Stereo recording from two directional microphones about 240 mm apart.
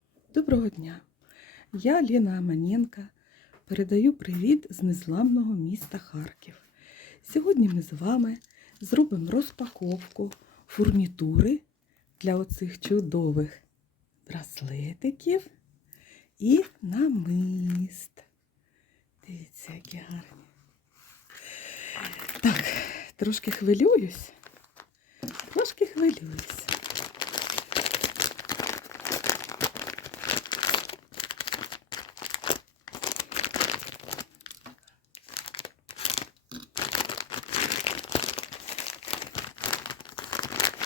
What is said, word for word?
Доброго дня! Я Лена Аманенко, передаю привіт з незламного міста Харків. Сьогодні ми з вами зробимо розпаковку фурнітури для оцих чудових браслетиків і намист. Дивіться, які гарні. Так, трошки хвилююсь, трошки хвилююсь.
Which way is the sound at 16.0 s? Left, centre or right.
Left.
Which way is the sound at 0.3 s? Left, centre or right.
Left.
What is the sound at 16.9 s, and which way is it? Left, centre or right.
Speech, left.